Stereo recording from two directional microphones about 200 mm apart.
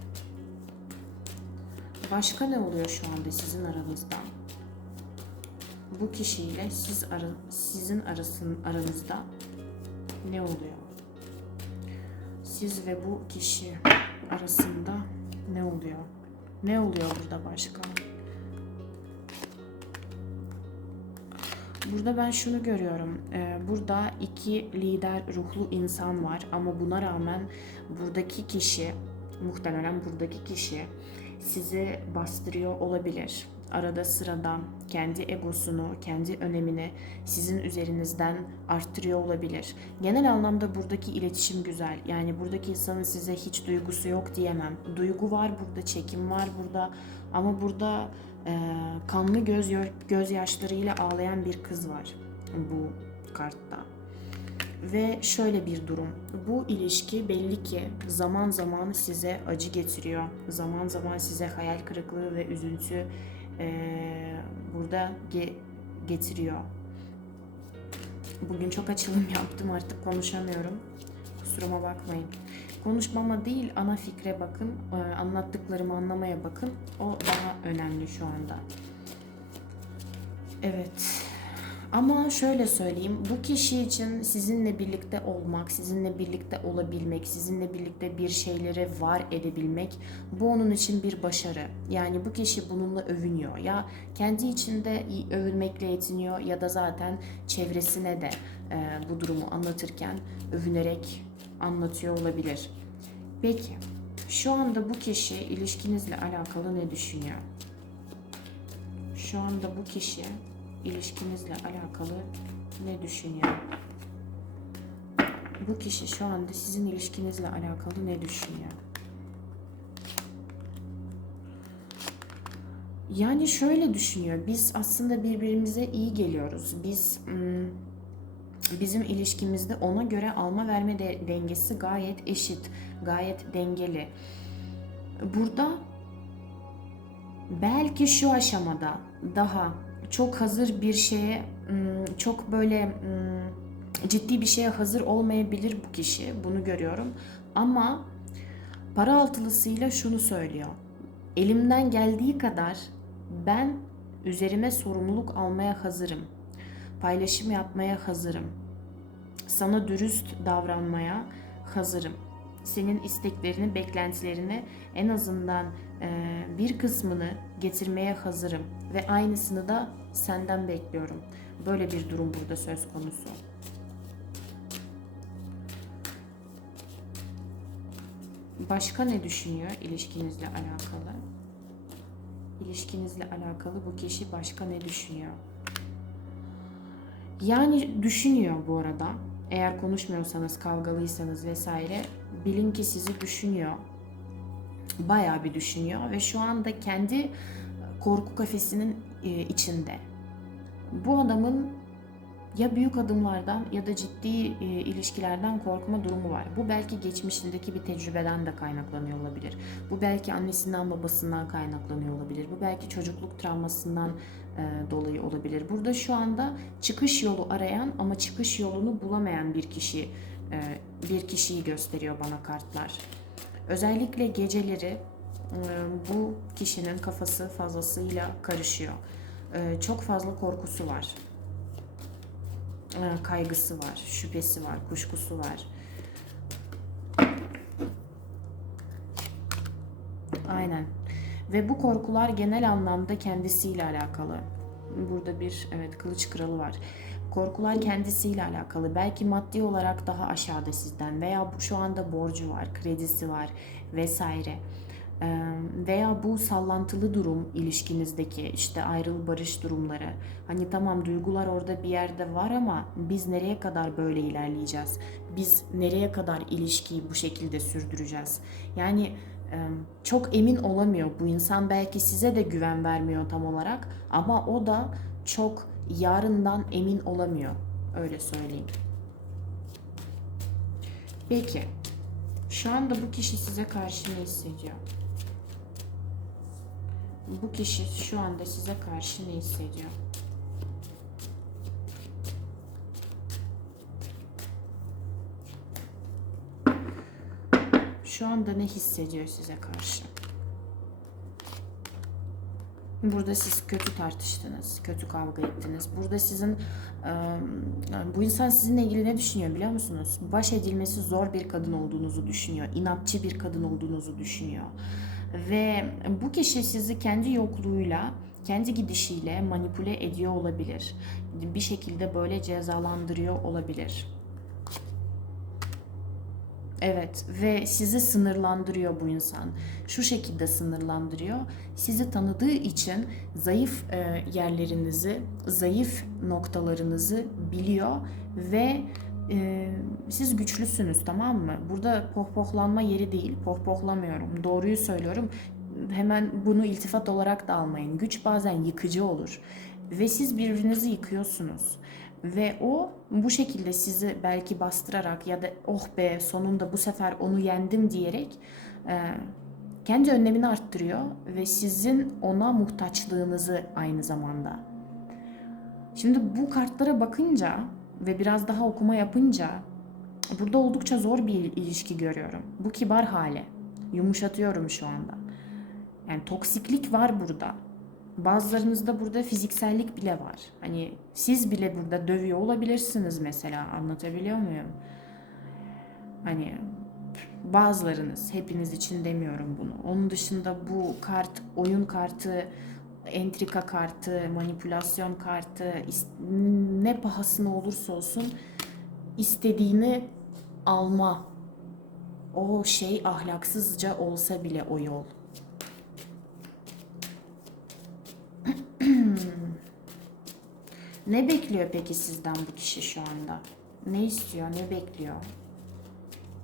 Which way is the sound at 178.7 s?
50° left (ahead or behind).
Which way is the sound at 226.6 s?
50° left (ahead or behind).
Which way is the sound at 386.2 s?
50° left (ahead or behind).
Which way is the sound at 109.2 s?
50° left (ahead or behind).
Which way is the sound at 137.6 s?
45° left (ahead or behind).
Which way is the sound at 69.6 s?
50° left (ahead or behind).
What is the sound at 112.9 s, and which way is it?
A woman's voice, 55° left (ahead or behind).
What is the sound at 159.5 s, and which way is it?
A woman's voice, 45° left (ahead or behind).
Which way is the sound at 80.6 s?
50° left (ahead or behind).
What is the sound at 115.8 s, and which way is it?
Speech, 55° left (ahead or behind).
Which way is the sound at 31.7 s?
45° left (ahead or behind).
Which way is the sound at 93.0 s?
50° left (ahead or behind).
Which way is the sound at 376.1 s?
50° left (ahead or behind).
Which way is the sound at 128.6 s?
50° left (ahead or behind).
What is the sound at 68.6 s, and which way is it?
A woman's voice, 50° left (ahead or behind).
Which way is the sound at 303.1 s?
55° left (ahead or behind).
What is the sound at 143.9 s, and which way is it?
A woman's voice, 50° left (ahead or behind).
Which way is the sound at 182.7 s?
50° left (ahead or behind).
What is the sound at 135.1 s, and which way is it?
Speech, 45° left (ahead or behind).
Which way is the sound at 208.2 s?
50° left (ahead or behind).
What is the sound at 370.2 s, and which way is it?
A woman's voice, 50° left (ahead or behind).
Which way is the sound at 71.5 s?
50° left (ahead or behind).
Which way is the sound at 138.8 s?
45° left (ahead or behind).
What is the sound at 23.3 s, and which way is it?
A woman's voice, 50° left (ahead or behind).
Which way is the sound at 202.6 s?
45° left (ahead or behind).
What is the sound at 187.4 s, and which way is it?
A woman's voice, 45° left (ahead or behind).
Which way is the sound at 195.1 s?
50° left (ahead or behind).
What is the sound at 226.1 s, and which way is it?
Speech, 25° left (ahead or behind).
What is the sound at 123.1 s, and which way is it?
Speech, 50° left (ahead or behind).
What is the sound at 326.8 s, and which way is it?
A woman's voice, 50° left (ahead or behind).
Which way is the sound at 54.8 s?
50° left (ahead or behind).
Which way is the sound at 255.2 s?
45° left (ahead or behind).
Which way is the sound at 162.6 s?
45° left (ahead or behind).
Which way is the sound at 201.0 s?
45° left (ahead or behind).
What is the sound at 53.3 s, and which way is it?
Speech, 50° left (ahead or behind).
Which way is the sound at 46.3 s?
45° left (ahead or behind).